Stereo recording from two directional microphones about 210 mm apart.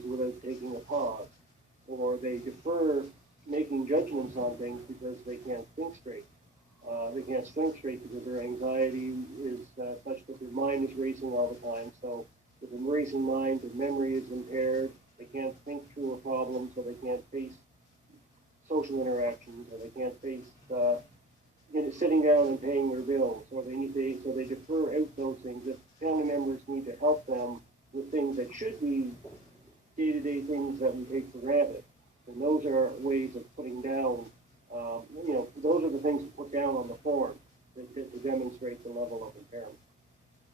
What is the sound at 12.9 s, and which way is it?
Speech, 35° right (ahead or behind).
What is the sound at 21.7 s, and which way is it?
Speech, 40° right (ahead or behind).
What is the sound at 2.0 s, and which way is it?
Speech, 35° right (ahead or behind).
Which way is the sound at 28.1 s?
40° right (ahead or behind).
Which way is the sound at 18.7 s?
35° right (ahead or behind).